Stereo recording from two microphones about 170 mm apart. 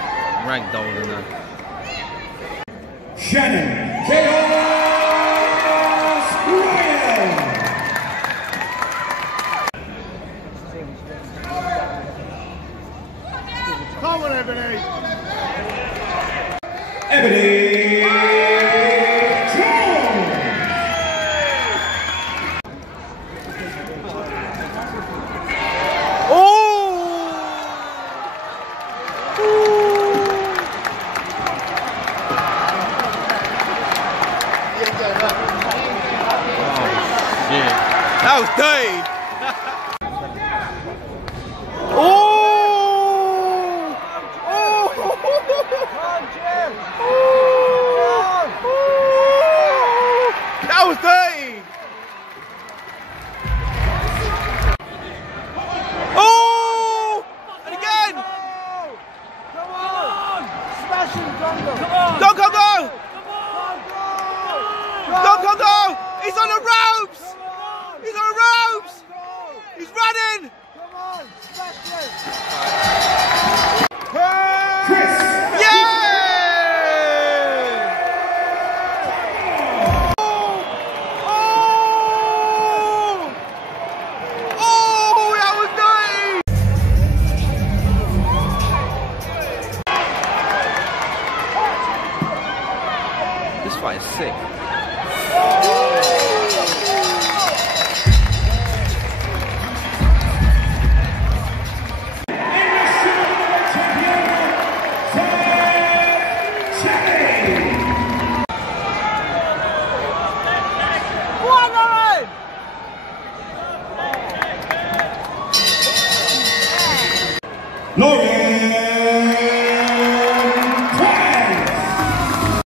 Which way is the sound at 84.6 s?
Centre (ahead or behind).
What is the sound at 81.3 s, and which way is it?
Vehicle, 10° right (ahead or behind).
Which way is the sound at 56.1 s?
Centre (ahead or behind).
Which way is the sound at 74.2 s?
20° left (ahead or behind).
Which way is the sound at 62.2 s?
Centre (ahead or behind).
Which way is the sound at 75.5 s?
Centre (ahead or behind).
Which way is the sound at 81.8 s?
10° right (ahead or behind).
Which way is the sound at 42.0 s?
Centre (ahead or behind).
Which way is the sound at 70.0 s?
Centre (ahead or behind).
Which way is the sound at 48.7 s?
10° left (ahead or behind).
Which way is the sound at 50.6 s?
5° left (ahead or behind).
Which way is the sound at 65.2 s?
Centre (ahead or behind).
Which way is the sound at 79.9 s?
5° right (ahead or behind).